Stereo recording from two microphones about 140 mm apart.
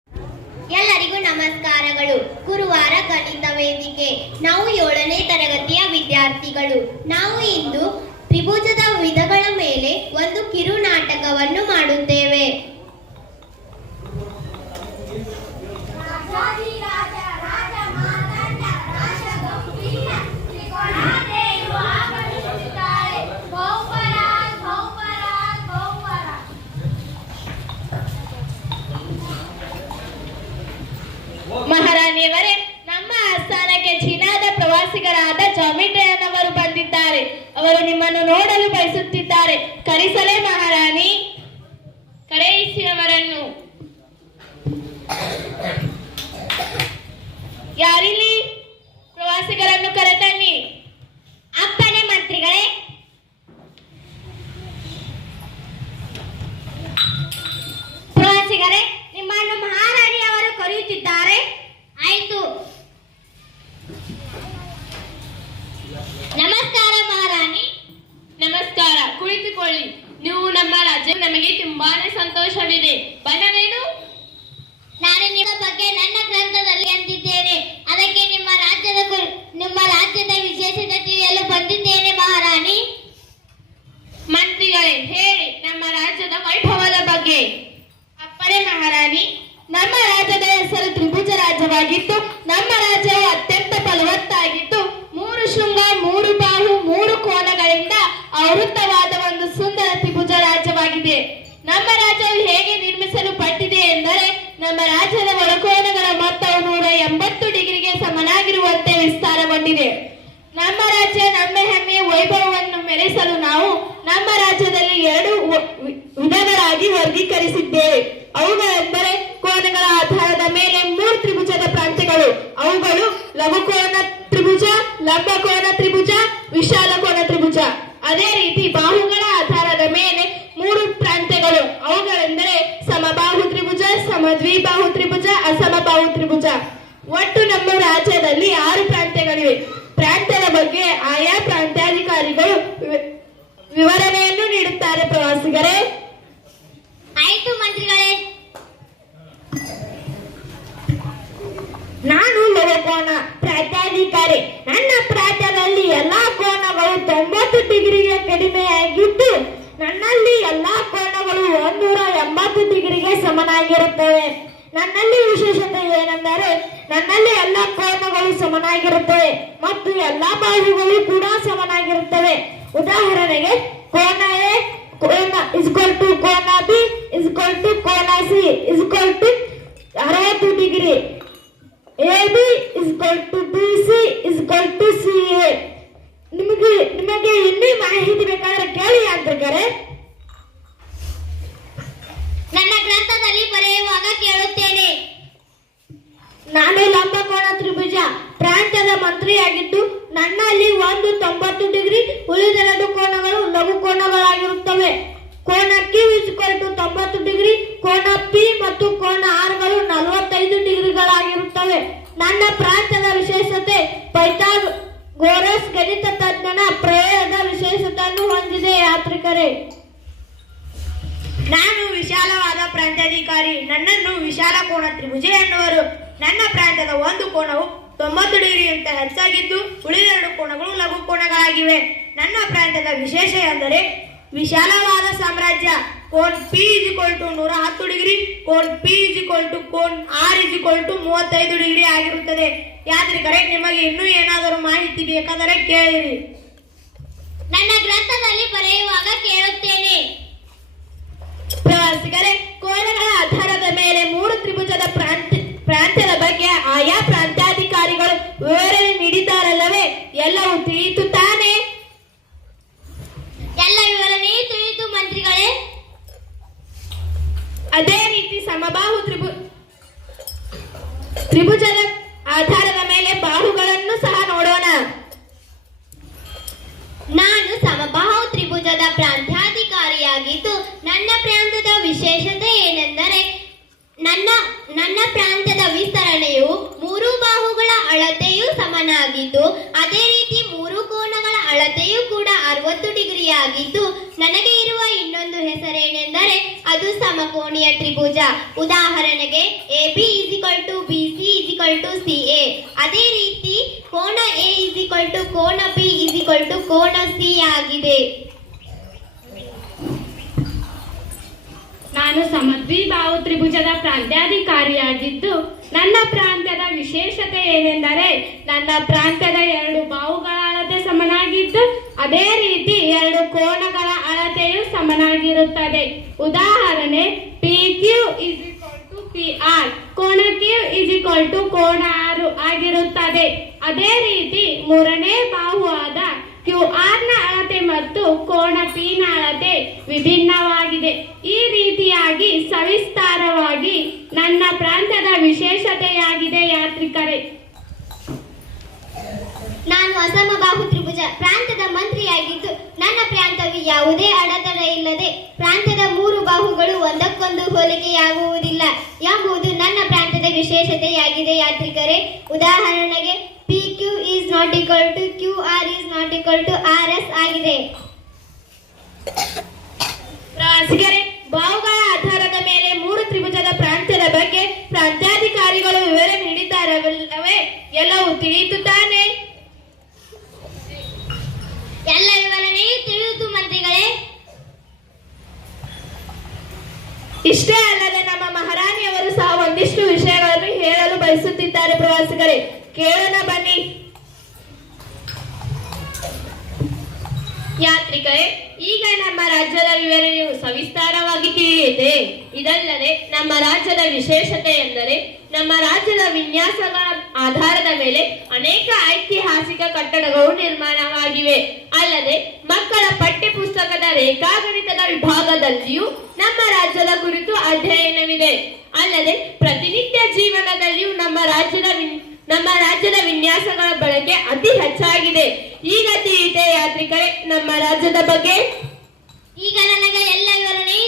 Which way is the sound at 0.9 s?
90° right.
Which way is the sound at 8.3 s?
90° right.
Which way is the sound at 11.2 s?
90° right.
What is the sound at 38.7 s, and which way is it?
A woman's voice, 85° right.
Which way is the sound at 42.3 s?
60° right (ahead or behind).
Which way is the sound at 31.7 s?
85° right.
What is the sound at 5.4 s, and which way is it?
A woman's voice, 75° right (ahead or behind).